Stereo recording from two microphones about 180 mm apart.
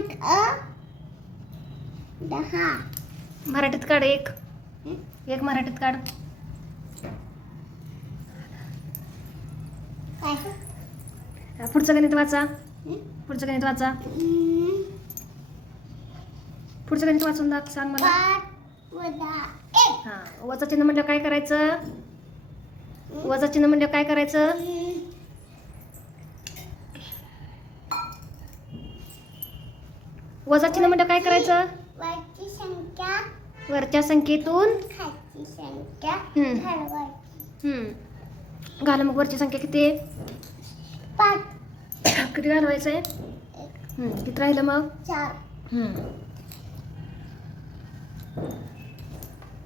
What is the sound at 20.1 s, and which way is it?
A woman's voice, 15° left (ahead or behind).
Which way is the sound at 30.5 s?
Centre (ahead or behind).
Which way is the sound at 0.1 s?
5° right (ahead or behind).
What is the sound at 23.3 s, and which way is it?
A woman's voice, 5° left (ahead or behind).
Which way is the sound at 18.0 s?
35° right (ahead or behind).